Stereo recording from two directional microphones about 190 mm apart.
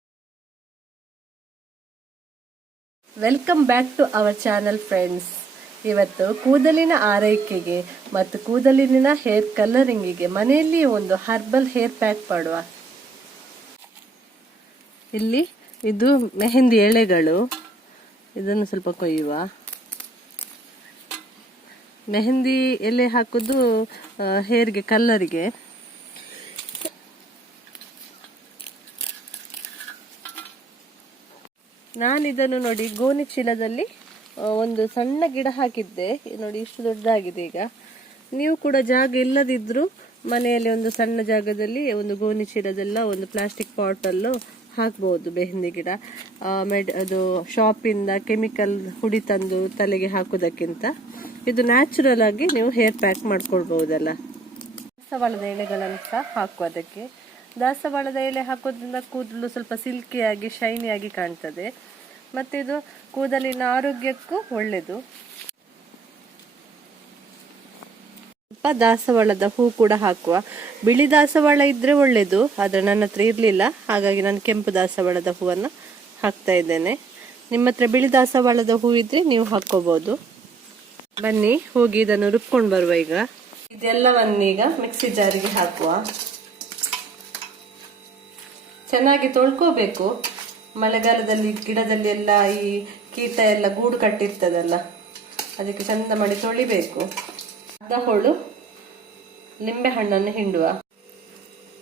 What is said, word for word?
Welcome back to our channel friends. ಇವತ್ತು ಕೂದಲಿನ ಆರೈಕೆಗೆ ಮತ್ತು ಕೂದಲಿನ ಹೇರ್ ಕಲರಿಂಗಿಗೆ ಮನೆಯಲ್ಲಿ ಒಂದು ಹರ್ಬಲ್ ಹೇರ್ ಪ್ಯಾಕ್ ಮಾಡುವ. ಇಲ್ಲಿ ಇದು ಮೆಹಂದಿ ಎಳೆಗಳು, ಇದನ್ನು ಸ್ವಲ್ಪ ಕೊಯ್ಯುವ. ಮೆಹಂದಿ ಎಲೆ ಹಾಕುದು ಹೇರ್ಗೆ ಕಲರಿಗೆ. ನಾನು ಇದನ್ನು ನೋಡಿ ಗೋಣಿ ಚೀಲದಲ್ಲಿ ಒಂದು ಸಣ್ಣ ಗಿಡ ಹಾಕಿದ್ದೆ ನೋಡಿ, ಇಷ್ಟು ದೊಡ್ಡದಾಗಿದೆ. ಈಗ ನೀವು ಕೂಡ ಜಾಗ ಇಲ್ಲದಿದ್ರು ಮನೆಯಲ್ಲಿ ಒಂದು ಸಣ್ಣ ಜಾಗದಲ್ಲಿ ಒಂದು ಗೋಣಿ ಚೀಲದೆಲ್ಲ ಒಂದು ಪ್ಲಾಸ್ಟಿಕ್ ಪಾಟ್ ಅಲ್ಲೂ ಹಾಕ್ಬಹುದು ಮೆಹಂದಿ ಗಿಡ. ಮೆಡ್ ಅದು ಶಾಪಿಂದ ಕೆಮಿಕಲ್ ಹುಡಿ ತಂದು ತಲೆಗೆ ಹಾಕುವುದಕ್ಕಿಂತ ಇದು ನ್ಯಾಚುರಲ್ ಆಗಿ ನೀವು ಹೇರ್ ಪ್ಯಾಕ್ ಮಾಡ್ಕೊಳ್ಬಹುದಲ್ಲ. ದಾಸವಾಳದ ಎಲೆಗಳನ್ನು ಸಹ ಹಾಕುವ. ಅದಕ್ಕೆ ದಾಸವಾಳದ ಎಲೆ ಹಾಕೋದ್ರಿಂದ ಕೂದಲು ಸ್ವಲ್ಪ ಸಿಲ್ಕಿಯಾಗಿ ಶೈನಿಯಾಗಿ ಕಾಣ್ತದೆ ಮತ್ತೆ ಇದು ಕೂದಲಿನ ಆರೋಗ್ಯಕ್ಕೂ ಒಳ್ಳೆಯದು. ಸ್ವಲ್ಪ ದಾಸವಾಳದ ಹೂ ಕೂಡ ಹಾಕುವ. ಬಿಳಿ ದಾಸವಾಳ ಇದ್ರೆ ಒಳ್ಳೇದು, ಆದ್ರೆ ನನ್ನ ಹತ್ರ ಇರ್ಲಿಲ್ಲ, ಹಾಗಾಗಿ ನಾನು ಕೆಂಪು ದಾಸವಾಳದ ಹೂವನ್ನ ಹಾಕ್ತಾ ಇದ್ದೇನೆ. ನಿಮ್ಮ ಹತ್ರ ಬಿಳಿ ದಾಸವಾಳದ ಹೂ ಇದ್ರೆ ನೀವು ಹಾಕೋಬಹುದು. ಬನ್ನಿ ಹೋಗಿ ಇದನ್ನು ರುಬ್ಕೊಂಡು ಬರುವ. ಈಗ ಇದೆಲ್ಲವನ್ನೀಗ ಮಿಕ್ಸಿ ಜಾರಿಗೆ ಹಾಕುವ. ಚೆನ್ನಾಗಿ ತೊಳ್ಕೋಬೇಕು. ಮಳೆಗಾಲದಲ್ಲಿ ಗಿಡದಲ್ಲಿ ಎಲ್ಲ ಈ ಕೀಟ ಎಲ್ಲ ಗೂಡು ಕಟ್ಟಿರ್ತದಲ್ಲ, ಅದಕ್ಕೆ ಚಂದ ಮಾಡಿ ತೊಳಿಬೇಕು. ಅರ್ಧ ಹೋಳು ಲಿಂಬೆ ಹಣ್ಣನ್ನು ಹಿಂಡುವ.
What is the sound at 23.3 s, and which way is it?
Speech, 25° left (ahead or behind).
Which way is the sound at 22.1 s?
50° left (ahead or behind).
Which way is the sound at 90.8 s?
40° right (ahead or behind).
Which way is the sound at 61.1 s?
5° left (ahead or behind).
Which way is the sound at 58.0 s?
15° left (ahead or behind).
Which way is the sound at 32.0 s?
40° left (ahead or behind).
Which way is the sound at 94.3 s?
45° right (ahead or behind).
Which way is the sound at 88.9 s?
45° right (ahead or behind).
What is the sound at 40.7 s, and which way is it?
Speech, 50° left (ahead or behind).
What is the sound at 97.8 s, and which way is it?
A woman's voice, 45° right (ahead or behind).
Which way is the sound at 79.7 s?
10° right (ahead or behind).